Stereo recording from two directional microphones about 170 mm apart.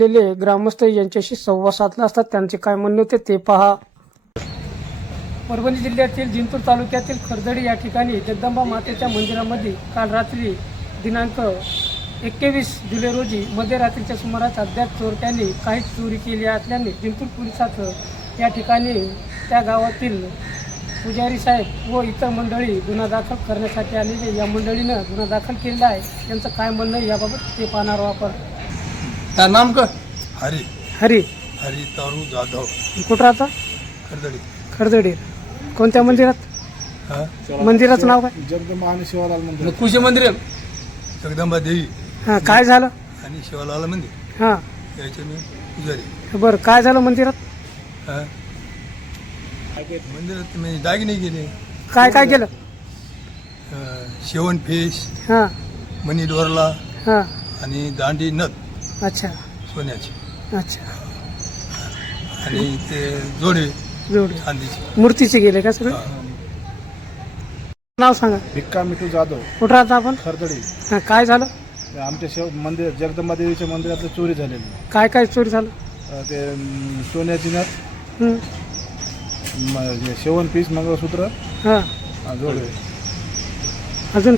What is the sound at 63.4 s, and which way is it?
Speech, centre (ahead or behind).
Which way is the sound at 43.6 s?
Centre (ahead or behind).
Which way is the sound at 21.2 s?
10° right (ahead or behind).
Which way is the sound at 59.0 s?
20° left (ahead or behind).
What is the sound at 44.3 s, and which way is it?
Speech, 15° left (ahead or behind).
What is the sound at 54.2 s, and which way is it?
Speech, centre (ahead or behind).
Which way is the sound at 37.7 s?
15° left (ahead or behind).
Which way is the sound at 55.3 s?
15° left (ahead or behind).